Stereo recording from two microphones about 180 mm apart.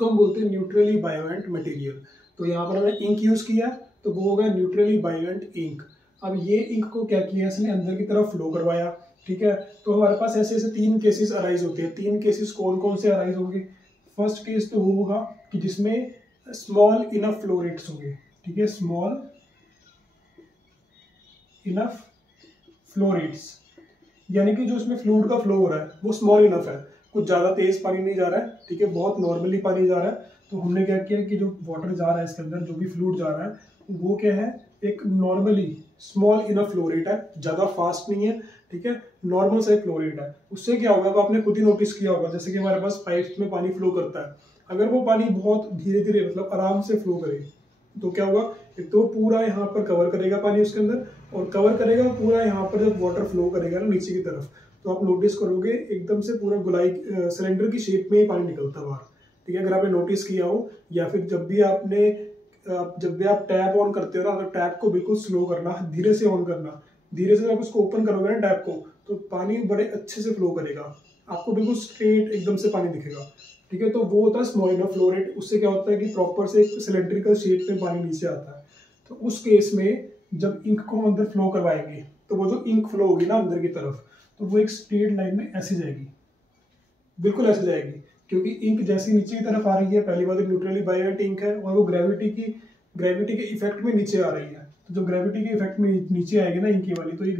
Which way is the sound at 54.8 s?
15° right (ahead or behind).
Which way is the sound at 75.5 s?
20° right (ahead or behind).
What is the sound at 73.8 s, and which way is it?
A man's voice, 10° right (ahead or behind).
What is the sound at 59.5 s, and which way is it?
A man's voice, 15° right (ahead or behind).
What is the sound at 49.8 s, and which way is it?
Speech, 15° right (ahead or behind).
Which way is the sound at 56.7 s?
15° right (ahead or behind).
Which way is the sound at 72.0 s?
15° right (ahead or behind).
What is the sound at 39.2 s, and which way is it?
Speech, 15° right (ahead or behind).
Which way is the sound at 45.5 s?
15° right (ahead or behind).